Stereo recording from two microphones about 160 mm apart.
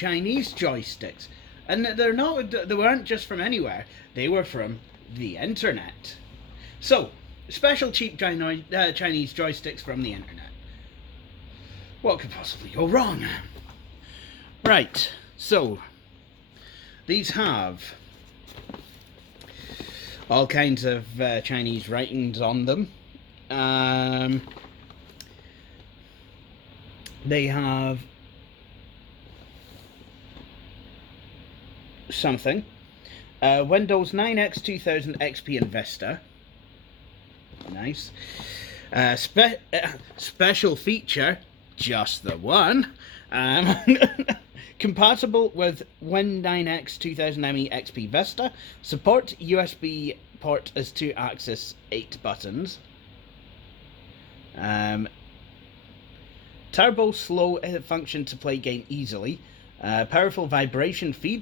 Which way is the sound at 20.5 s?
75° left (ahead or behind).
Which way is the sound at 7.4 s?
70° left (ahead or behind).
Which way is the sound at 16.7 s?
70° left (ahead or behind).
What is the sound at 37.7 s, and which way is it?
Speech, 70° left (ahead or behind).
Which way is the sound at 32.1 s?
60° left (ahead or behind).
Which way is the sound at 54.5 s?
55° left (ahead or behind).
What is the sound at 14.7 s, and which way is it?
Speech, 50° left (ahead or behind).